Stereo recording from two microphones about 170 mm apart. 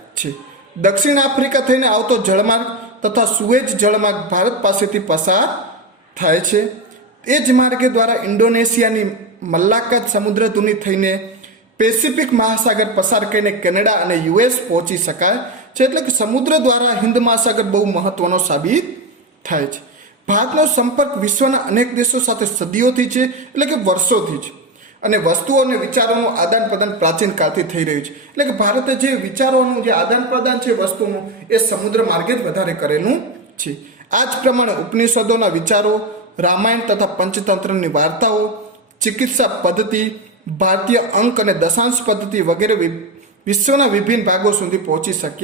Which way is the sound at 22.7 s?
50° right (ahead or behind).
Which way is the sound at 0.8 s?
50° right (ahead or behind).